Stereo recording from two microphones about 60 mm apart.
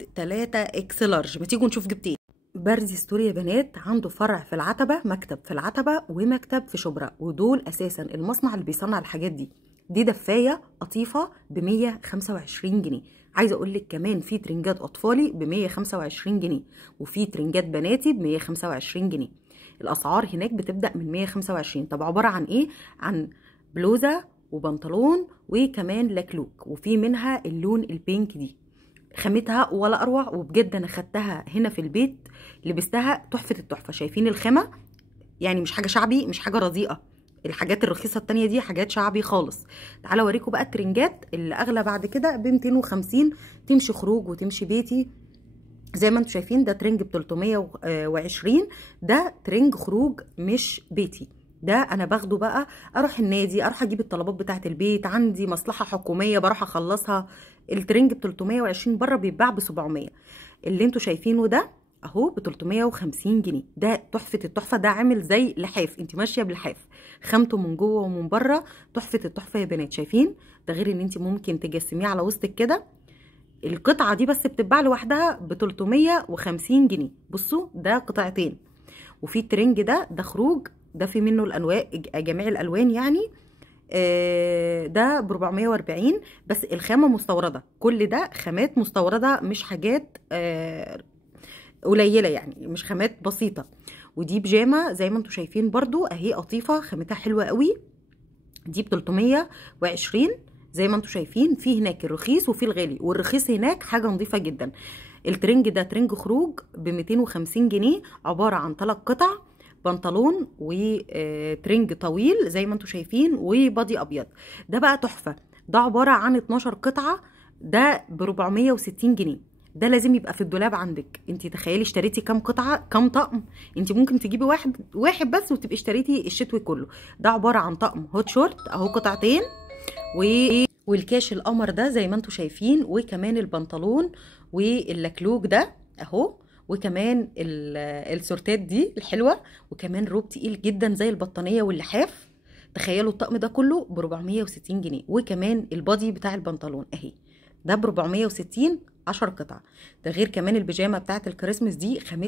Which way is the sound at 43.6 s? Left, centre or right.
Right.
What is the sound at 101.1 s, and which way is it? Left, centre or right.
Speech, right.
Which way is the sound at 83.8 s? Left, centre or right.
Right.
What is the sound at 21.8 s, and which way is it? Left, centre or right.
Speech, right.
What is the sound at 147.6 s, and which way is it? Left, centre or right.
Speech, right.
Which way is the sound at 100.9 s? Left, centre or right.
Right.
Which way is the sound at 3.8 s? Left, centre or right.
Right.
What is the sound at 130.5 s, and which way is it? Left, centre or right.
Speech, right.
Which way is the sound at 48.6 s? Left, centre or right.
Right.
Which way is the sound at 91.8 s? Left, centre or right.
Right.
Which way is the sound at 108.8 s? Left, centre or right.
Right.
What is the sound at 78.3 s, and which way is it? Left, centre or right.
Speech, centre.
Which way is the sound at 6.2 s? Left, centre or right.
Right.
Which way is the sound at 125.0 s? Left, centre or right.
Centre.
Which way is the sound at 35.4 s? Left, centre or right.
Centre.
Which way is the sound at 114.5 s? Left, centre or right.
Right.